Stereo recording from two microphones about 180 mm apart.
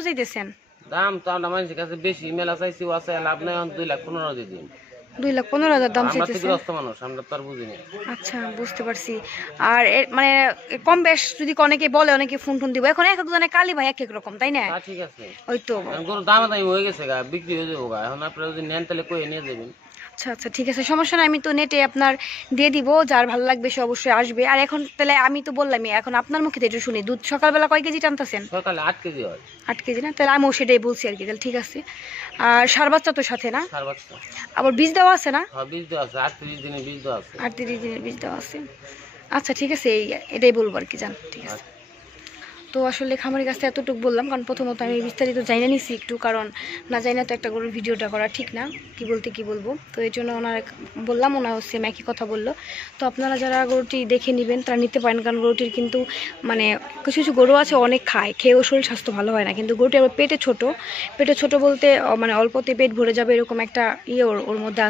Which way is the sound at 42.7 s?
5° right (ahead or behind).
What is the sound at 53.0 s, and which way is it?
Speech, 10° left (ahead or behind).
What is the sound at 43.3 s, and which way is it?
Speech, 5° right (ahead or behind).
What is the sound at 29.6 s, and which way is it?
A woman's voice, 5° right (ahead or behind).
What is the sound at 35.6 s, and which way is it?
A man's voice, 20° right (ahead or behind).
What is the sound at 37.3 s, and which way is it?
A woman's voice, 5° right (ahead or behind).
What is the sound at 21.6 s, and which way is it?
A woman's voice, 5° right (ahead or behind).